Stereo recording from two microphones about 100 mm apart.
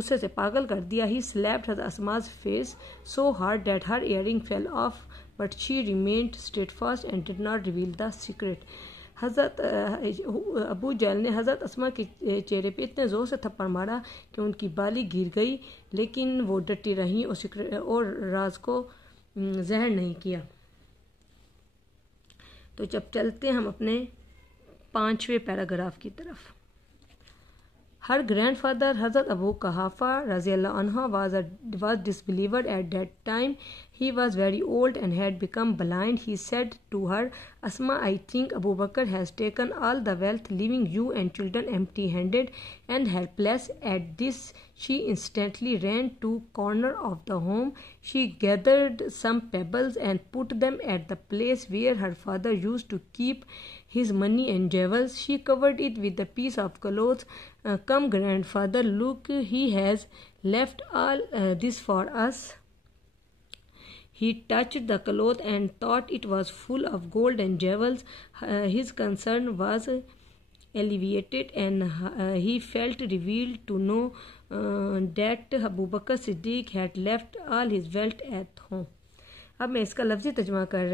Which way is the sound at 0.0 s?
30° left (ahead or behind).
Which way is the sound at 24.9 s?
5° left (ahead or behind).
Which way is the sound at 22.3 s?
15° left (ahead or behind).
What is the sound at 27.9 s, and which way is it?
A woman's voice, 40° left (ahead or behind).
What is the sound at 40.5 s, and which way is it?
A woman's voice, 35° left (ahead or behind).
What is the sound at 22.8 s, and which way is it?
Speech, 30° left (ahead or behind).